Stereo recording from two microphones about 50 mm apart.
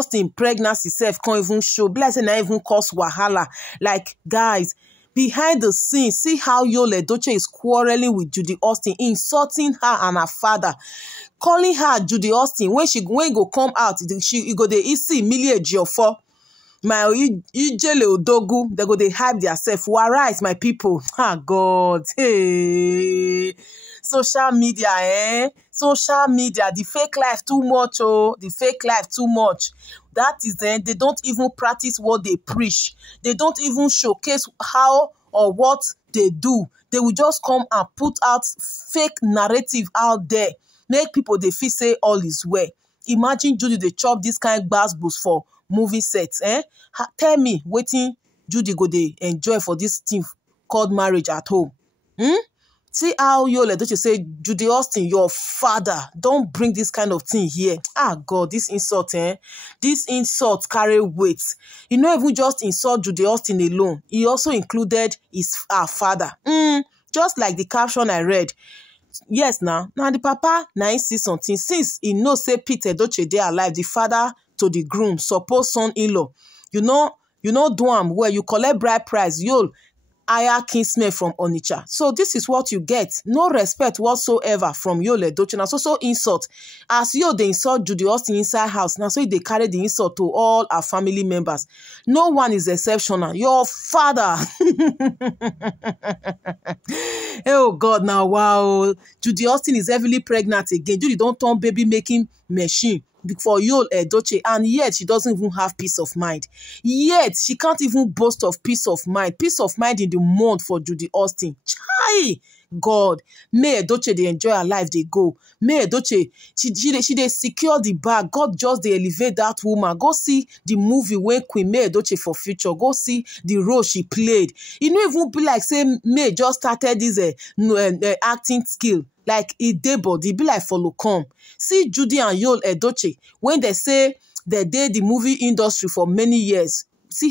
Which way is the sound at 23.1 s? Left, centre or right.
Left.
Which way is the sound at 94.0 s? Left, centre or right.
Centre.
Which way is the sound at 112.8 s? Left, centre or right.
Centre.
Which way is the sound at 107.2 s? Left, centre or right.
Centre.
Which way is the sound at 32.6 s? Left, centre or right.
Left.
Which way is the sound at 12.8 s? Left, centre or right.
Centre.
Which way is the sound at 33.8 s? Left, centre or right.
Centre.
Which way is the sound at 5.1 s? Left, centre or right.
Left.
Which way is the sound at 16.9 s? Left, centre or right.
Left.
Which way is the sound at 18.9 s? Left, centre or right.
Left.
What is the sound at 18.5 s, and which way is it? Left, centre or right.
Speech, left.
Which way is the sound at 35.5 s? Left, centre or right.
Centre.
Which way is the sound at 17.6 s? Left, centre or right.
Centre.